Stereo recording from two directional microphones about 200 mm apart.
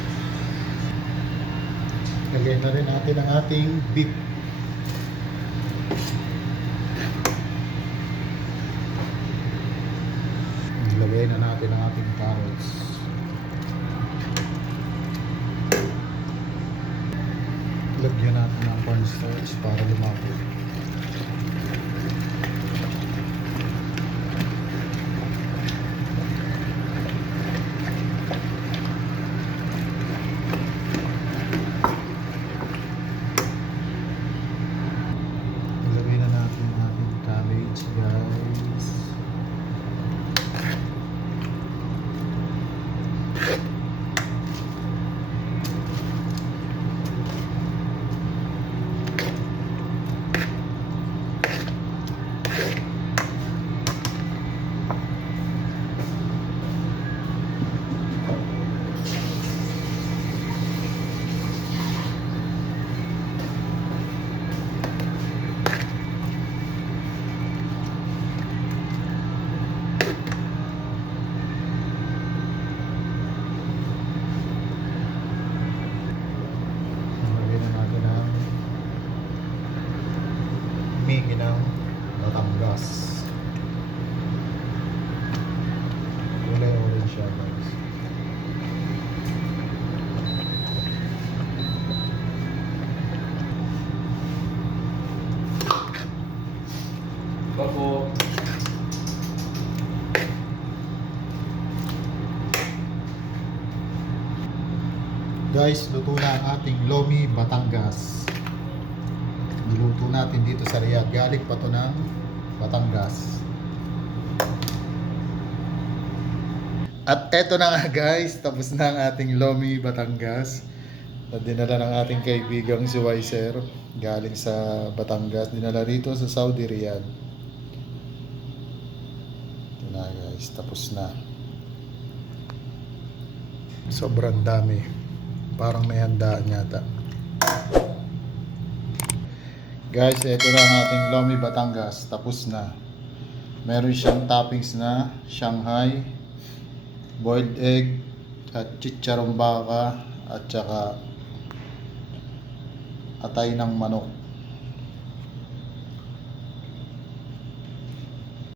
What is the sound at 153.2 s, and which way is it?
Bell, 5° left (ahead or behind).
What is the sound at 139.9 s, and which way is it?
Bell, 5° right (ahead or behind).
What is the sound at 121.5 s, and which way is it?
Speech, 5° right (ahead or behind).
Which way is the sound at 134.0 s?
Centre (ahead or behind).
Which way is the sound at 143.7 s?
Centre (ahead or behind).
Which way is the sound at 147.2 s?
Centre (ahead or behind).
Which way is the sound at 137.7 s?
Centre (ahead or behind).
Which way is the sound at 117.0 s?
Centre (ahead or behind).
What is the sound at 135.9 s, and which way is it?
Speech, centre (ahead or behind).